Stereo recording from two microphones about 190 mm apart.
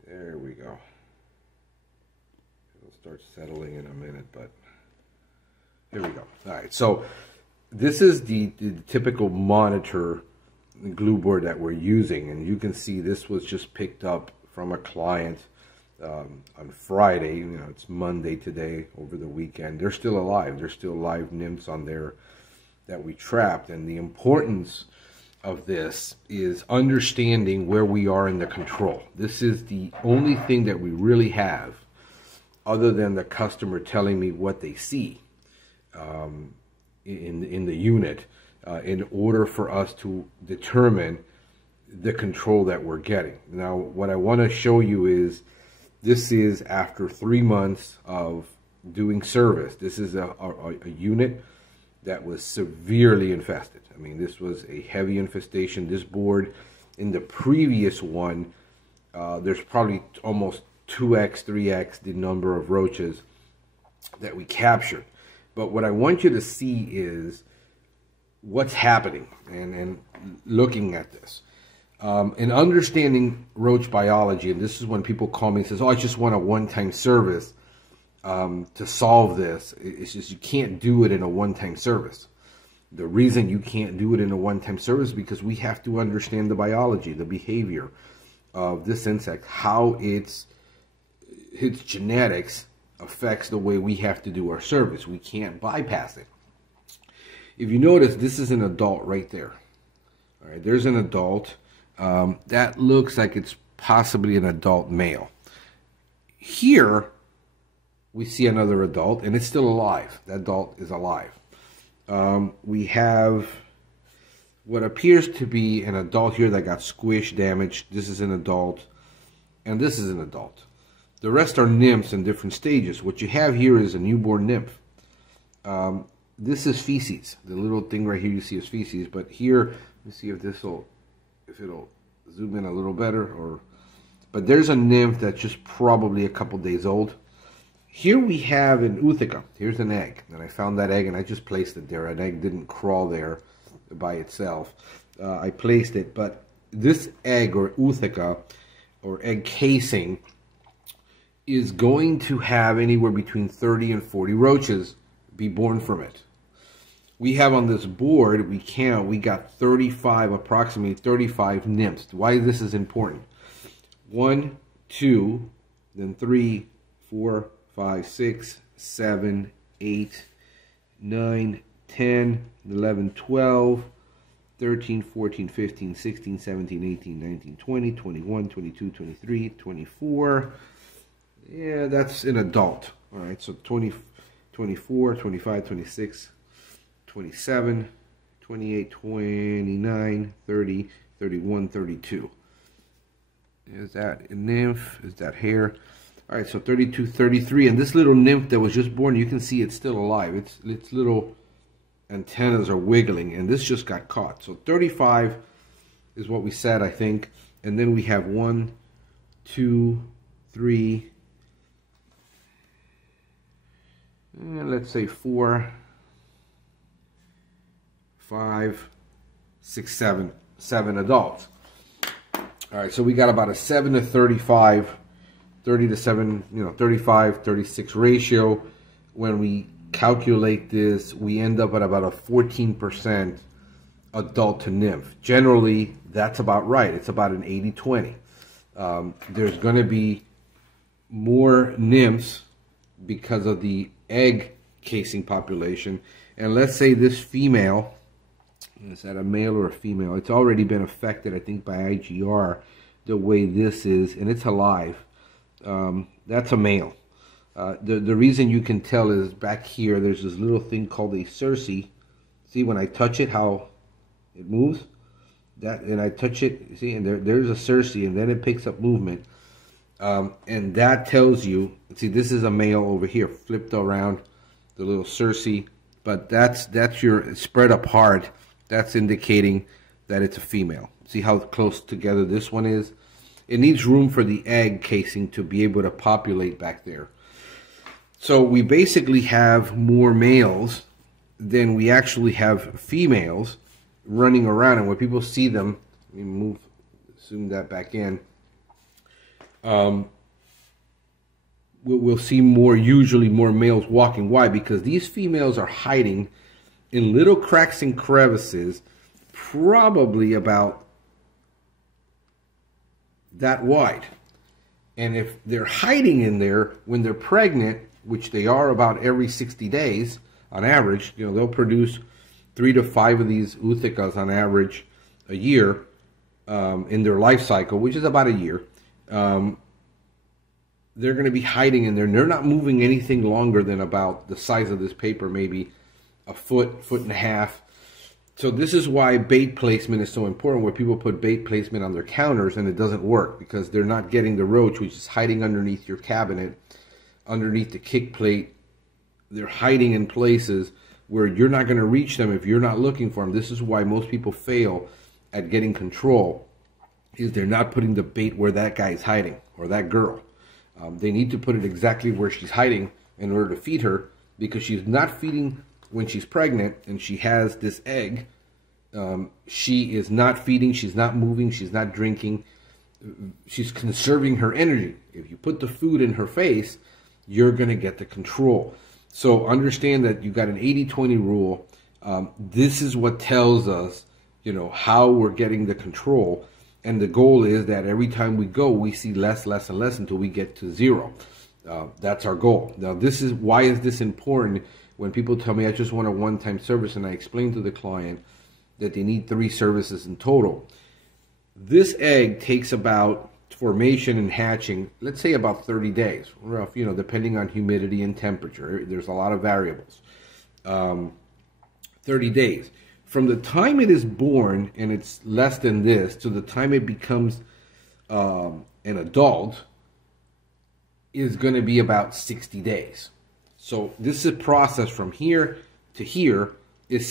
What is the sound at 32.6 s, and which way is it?
Speech, 15° right (ahead or behind).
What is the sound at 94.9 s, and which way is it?
Speech, 35° right (ahead or behind).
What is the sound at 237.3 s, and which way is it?
Speech, 15° right (ahead or behind).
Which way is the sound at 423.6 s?
35° right (ahead or behind).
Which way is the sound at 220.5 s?
15° right (ahead or behind).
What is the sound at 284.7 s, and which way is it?
Speech, 40° right (ahead or behind).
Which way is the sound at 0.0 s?
10° right (ahead or behind).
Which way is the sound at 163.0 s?
35° right (ahead or behind).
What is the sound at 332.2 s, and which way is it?
Speech, 30° right (ahead or behind).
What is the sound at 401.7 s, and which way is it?
Speech, 40° right (ahead or behind).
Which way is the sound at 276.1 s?
50° right (ahead or behind).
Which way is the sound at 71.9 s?
30° right (ahead or behind).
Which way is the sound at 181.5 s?
65° right (ahead or behind).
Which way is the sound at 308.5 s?
45° right (ahead or behind).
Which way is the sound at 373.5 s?
25° right (ahead or behind).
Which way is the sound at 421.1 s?
25° right (ahead or behind).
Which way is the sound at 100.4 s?
35° right (ahead or behind).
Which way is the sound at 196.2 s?
50° right (ahead or behind).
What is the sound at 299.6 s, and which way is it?
Speech, 35° right (ahead or behind).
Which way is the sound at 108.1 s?
30° right (ahead or behind).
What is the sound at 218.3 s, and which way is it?
Speech, 75° right (ahead or behind).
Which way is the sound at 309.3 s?
55° right (ahead or behind).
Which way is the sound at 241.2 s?
40° right (ahead or behind).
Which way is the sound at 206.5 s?
20° right (ahead or behind).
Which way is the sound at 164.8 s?
35° right (ahead or behind).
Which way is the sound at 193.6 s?
80° right.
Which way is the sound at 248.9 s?
30° right (ahead or behind).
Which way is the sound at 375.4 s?
35° right (ahead or behind).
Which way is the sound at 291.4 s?
45° right (ahead or behind).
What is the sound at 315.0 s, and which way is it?
Speech, 30° right (ahead or behind).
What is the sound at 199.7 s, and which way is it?
Speech, 30° right (ahead or behind).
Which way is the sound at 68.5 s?
10° right (ahead or behind).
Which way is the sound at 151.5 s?
35° right (ahead or behind).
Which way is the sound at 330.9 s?
40° right (ahead or behind).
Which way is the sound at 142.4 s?
20° right (ahead or behind).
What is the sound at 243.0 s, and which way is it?
Speech, 30° right (ahead or behind).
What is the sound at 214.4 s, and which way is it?
Speech, 20° right (ahead or behind).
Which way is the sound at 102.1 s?
70° right (ahead or behind).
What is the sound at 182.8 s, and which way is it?
Speech, 35° right (ahead or behind).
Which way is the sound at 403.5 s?
35° right (ahead or behind).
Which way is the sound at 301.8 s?
45° right (ahead or behind).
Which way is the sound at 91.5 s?
25° right (ahead or behind).